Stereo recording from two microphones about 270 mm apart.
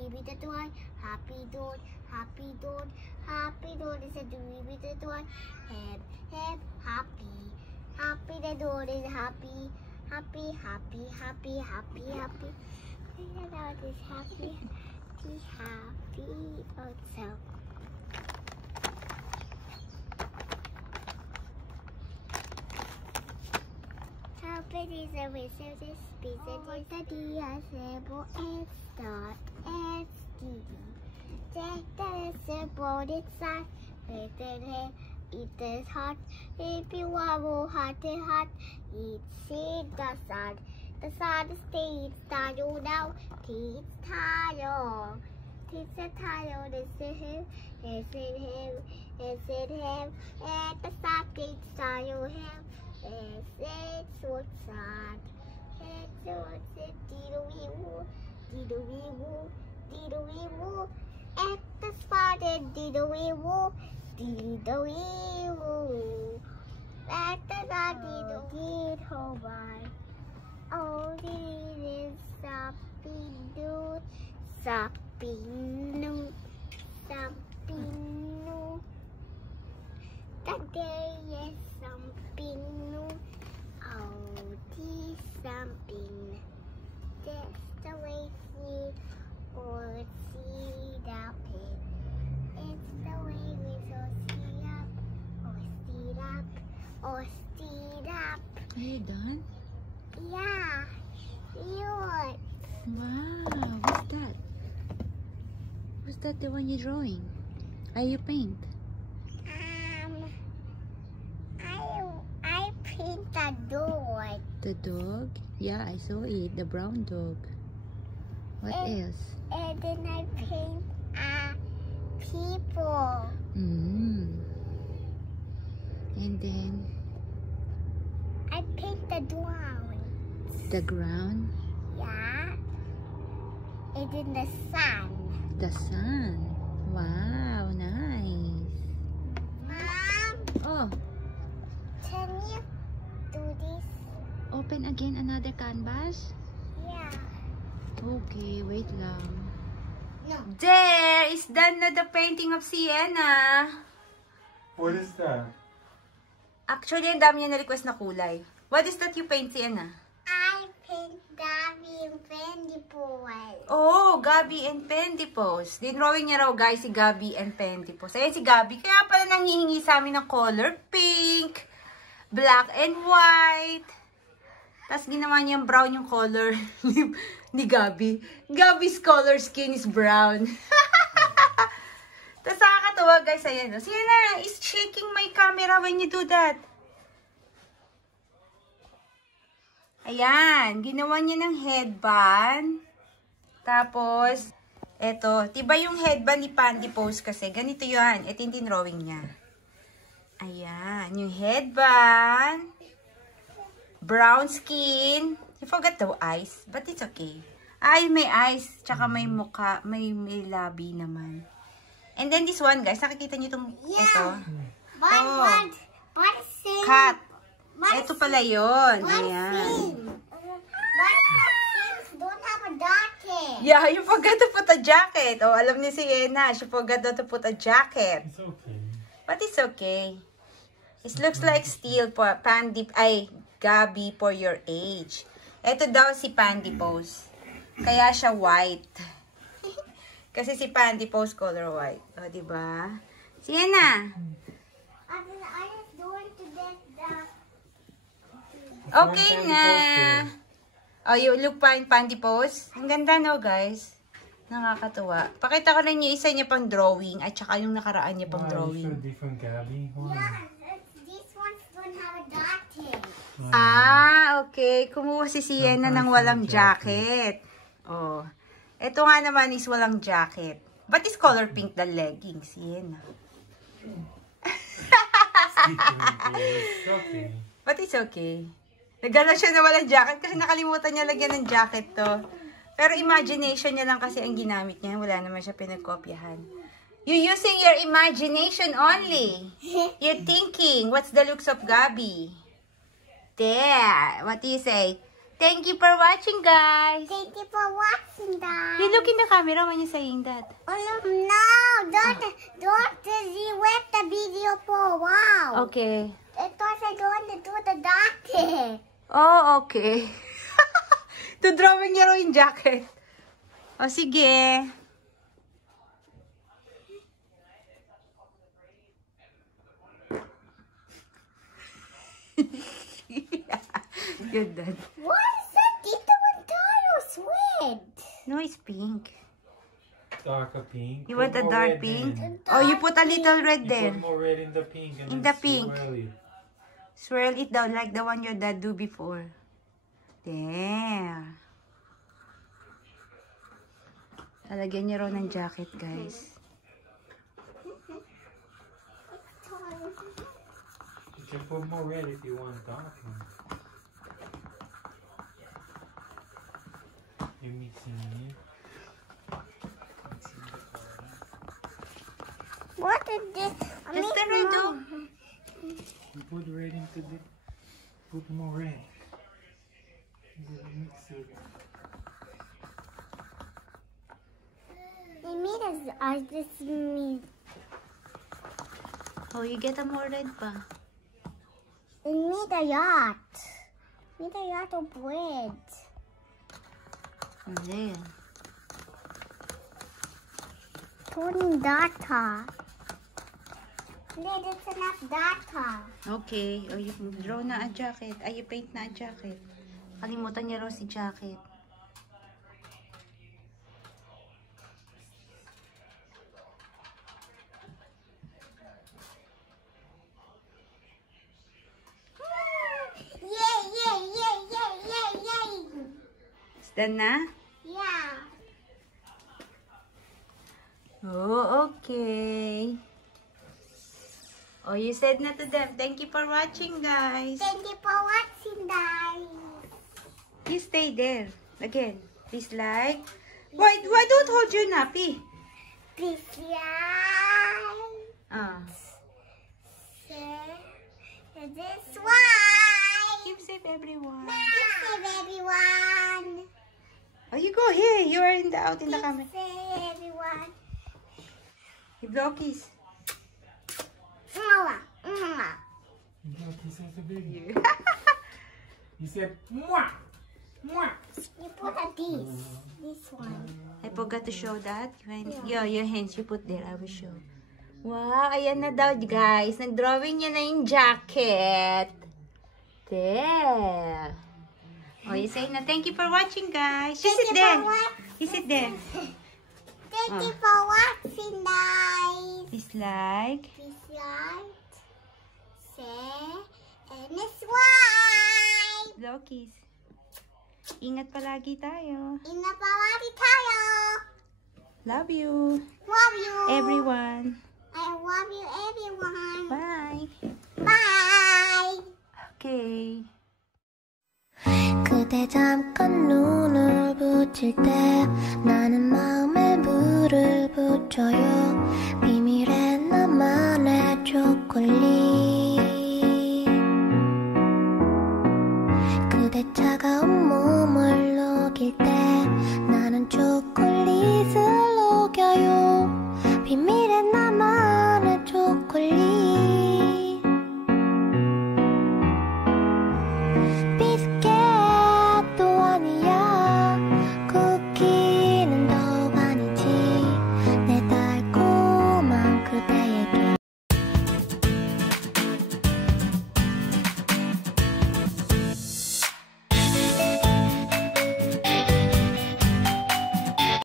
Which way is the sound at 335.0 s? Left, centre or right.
Centre.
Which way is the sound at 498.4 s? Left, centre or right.
Centre.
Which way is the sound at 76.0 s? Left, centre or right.
Centre.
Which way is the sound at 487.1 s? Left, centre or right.
Centre.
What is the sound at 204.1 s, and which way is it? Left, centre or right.
Speech, centre.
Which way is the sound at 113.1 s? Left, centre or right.
Centre.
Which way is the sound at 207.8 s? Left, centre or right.
Centre.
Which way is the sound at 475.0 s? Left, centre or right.
Centre.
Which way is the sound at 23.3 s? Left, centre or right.
Centre.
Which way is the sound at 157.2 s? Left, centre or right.
Centre.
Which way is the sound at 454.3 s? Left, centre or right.
Centre.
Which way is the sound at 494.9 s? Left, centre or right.
Centre.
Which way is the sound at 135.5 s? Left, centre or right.
Centre.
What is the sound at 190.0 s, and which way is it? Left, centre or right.
Speech, centre.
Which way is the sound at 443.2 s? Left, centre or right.
Centre.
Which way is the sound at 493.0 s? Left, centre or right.
Centre.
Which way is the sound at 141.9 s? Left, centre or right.
Centre.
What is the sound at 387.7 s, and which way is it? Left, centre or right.
A woman's voice, centre.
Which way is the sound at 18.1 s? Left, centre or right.
Centre.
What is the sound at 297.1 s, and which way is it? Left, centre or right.
A child's voice, centre.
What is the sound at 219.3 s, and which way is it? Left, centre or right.
A woman's voice, centre.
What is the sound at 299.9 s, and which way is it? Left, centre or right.
A child's voice, centre.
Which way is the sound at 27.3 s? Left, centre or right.
Centre.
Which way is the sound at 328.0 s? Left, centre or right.
Centre.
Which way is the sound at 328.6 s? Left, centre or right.
Centre.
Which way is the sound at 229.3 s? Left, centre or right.
Centre.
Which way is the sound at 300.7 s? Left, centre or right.
Centre.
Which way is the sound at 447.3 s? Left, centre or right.
Centre.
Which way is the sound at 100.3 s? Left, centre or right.
Centre.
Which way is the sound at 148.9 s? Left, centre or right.
Centre.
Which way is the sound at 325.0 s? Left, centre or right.
Left.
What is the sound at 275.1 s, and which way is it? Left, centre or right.
Laughter, centre.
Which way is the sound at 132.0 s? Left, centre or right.
Centre.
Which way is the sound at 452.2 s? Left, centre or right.
Centre.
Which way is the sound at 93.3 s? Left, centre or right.
Centre.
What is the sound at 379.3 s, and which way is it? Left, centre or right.
A woman's voice, centre.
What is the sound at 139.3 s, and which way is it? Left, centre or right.
Cat, centre.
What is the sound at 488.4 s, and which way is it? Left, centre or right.
Child singing, centre.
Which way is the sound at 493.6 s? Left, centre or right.
Centre.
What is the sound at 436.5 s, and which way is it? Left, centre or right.
Child singing, centre.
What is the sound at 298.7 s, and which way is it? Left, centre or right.
A woman's voice, centre.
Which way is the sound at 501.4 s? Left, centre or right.
Centre.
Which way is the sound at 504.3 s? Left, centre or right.
Centre.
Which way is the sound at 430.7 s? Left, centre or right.
Centre.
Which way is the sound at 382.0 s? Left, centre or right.
Centre.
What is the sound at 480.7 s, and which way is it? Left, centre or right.
A woman's voice, centre.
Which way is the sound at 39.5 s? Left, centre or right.
Centre.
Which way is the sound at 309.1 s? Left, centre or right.
Centre.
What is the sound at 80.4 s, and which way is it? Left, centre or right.
Child singing, centre.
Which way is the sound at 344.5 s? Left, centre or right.
Centre.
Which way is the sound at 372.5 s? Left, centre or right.
Centre.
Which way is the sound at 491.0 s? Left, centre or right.
Centre.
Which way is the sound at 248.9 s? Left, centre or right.
Centre.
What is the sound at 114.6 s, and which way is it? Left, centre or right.
A woman's voice, centre.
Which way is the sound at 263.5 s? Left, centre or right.
Centre.